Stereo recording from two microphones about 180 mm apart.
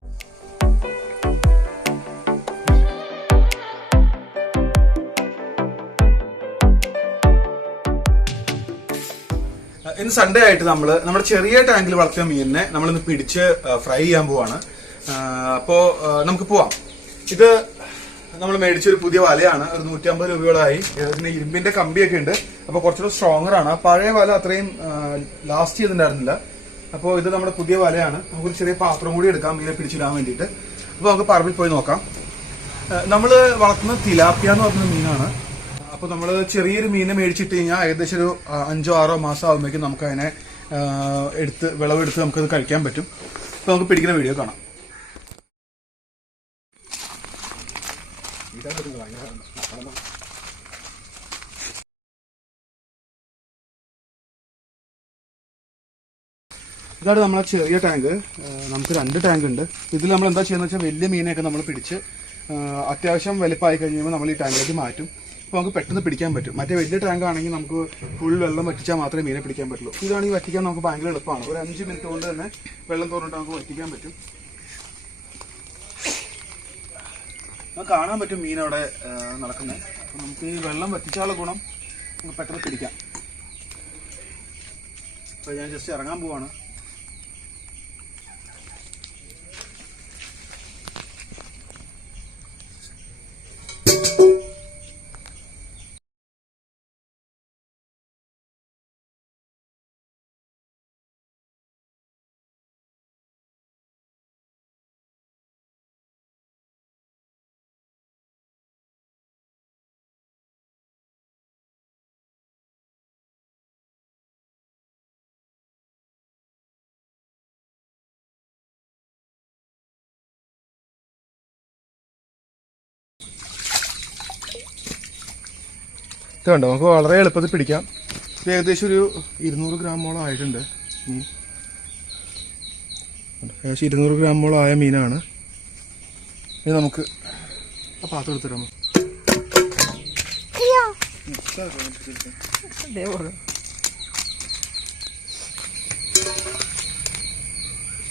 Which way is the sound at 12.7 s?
5° right (ahead or behind).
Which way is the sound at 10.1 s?
Centre (ahead or behind).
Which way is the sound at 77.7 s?
5° right (ahead or behind).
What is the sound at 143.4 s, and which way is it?
Typewriter, 20° left (ahead or behind).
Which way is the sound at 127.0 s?
15° right (ahead or behind).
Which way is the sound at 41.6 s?
15° left (ahead or behind).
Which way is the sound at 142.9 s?
Centre (ahead or behind).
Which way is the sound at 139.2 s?
5° left (ahead or behind).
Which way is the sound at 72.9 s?
Centre (ahead or behind).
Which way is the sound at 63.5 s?
Centre (ahead or behind).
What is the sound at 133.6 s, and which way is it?
Speech, 40° right (ahead or behind).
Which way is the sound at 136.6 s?
25° right (ahead or behind).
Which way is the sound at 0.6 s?
Centre (ahead or behind).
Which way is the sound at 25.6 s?
15° right (ahead or behind).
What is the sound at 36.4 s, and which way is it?
A man's voice, 10° right (ahead or behind).